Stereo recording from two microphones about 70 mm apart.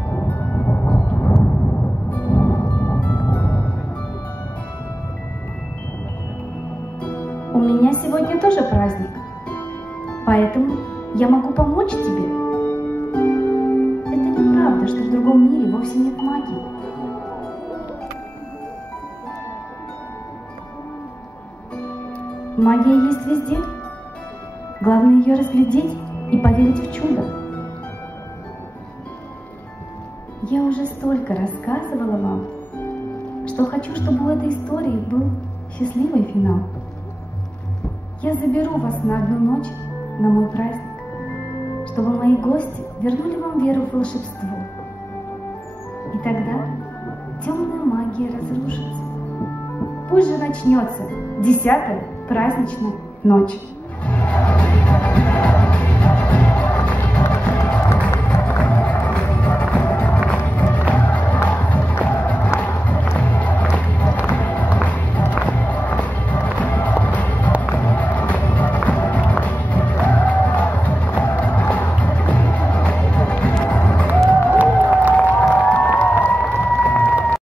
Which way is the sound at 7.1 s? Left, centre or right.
Left.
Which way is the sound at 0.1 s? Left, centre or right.
Left.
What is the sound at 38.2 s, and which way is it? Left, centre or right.
A woman's voice, left.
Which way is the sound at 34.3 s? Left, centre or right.
Centre.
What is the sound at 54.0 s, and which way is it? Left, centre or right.
Music, left.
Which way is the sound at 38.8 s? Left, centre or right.
Left.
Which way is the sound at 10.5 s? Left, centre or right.
Centre.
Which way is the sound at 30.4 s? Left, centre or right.
Centre.